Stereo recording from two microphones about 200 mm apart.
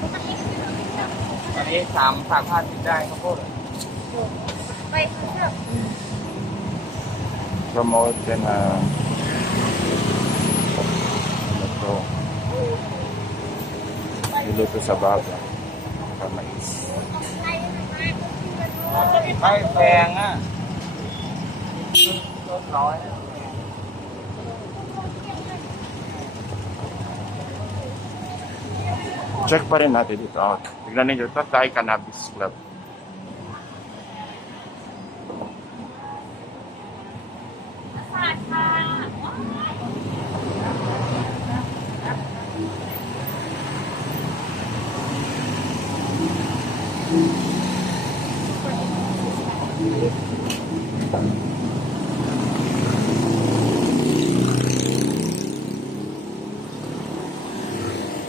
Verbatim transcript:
อันนี้สามสามห้าสิบได้ข้าวโพดไปครับโปรโมชั่นอ่ะito niluto sa baba kamaisไม่แพงอ่ะต้นน้อยcheck pa rin natin dito. Tignan niyo ito, Thai Cannabis Club.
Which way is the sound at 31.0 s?
5° left (ahead or behind).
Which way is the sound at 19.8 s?
Centre (ahead or behind).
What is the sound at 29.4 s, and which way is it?
Speech, 15° left (ahead or behind).